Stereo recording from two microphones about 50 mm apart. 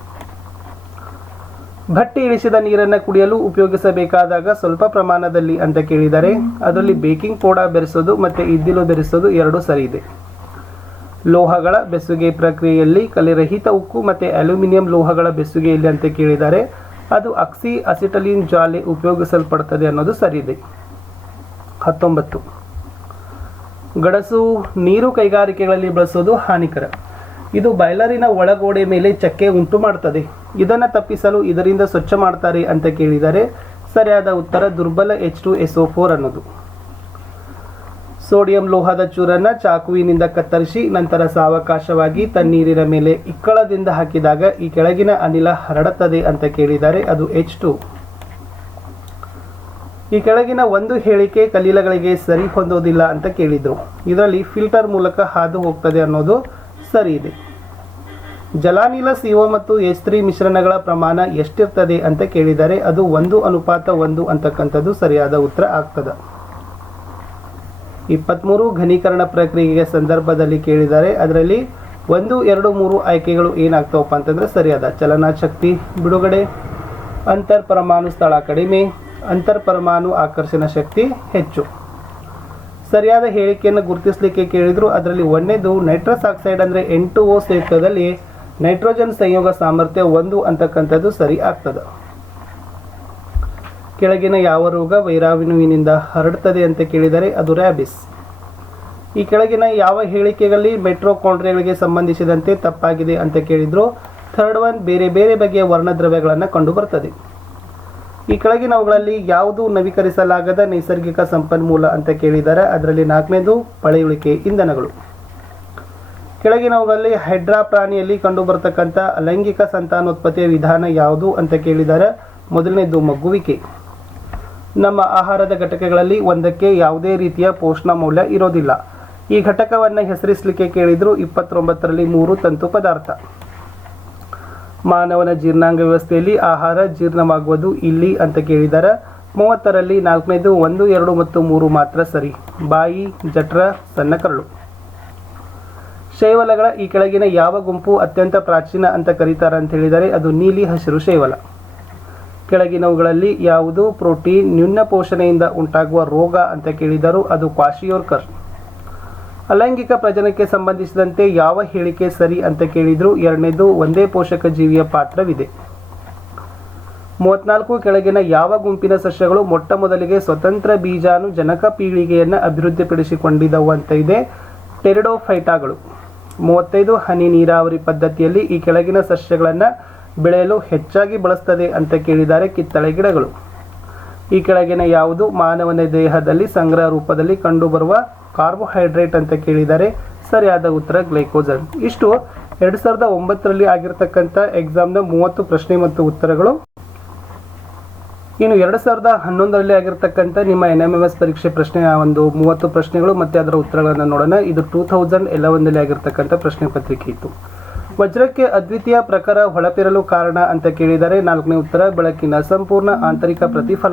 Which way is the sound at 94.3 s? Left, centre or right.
Centre.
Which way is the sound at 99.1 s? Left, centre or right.
Centre.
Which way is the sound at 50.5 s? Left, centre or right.
Centre.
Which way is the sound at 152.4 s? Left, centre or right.
Centre.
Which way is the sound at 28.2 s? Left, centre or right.
Right.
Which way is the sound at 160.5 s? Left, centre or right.
Centre.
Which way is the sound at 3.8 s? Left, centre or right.
Right.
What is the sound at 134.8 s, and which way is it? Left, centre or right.
A man's voice, centre.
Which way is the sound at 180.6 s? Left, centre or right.
Centre.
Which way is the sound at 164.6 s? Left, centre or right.
Right.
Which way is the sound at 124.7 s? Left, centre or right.
Right.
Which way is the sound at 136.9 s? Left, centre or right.
Right.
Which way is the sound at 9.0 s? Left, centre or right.
Centre.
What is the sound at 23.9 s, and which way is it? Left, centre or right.
Speech, centre.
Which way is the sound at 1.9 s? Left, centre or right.
Centre.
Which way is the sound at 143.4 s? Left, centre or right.
Centre.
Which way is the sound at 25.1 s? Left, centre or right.
Right.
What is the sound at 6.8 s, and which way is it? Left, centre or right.
Speech, right.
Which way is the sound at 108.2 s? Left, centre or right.
Centre.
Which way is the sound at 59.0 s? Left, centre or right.
Centre.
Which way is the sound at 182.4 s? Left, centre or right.
Right.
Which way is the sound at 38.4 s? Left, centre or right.
Right.